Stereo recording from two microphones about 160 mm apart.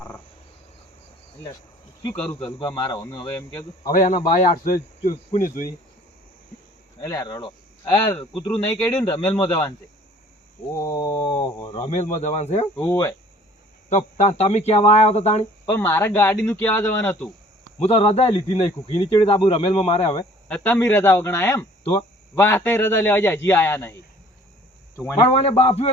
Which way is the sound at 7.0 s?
20° left (ahead or behind).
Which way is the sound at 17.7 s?
40° left (ahead or behind).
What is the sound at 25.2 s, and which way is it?
Speech, 40° left (ahead or behind).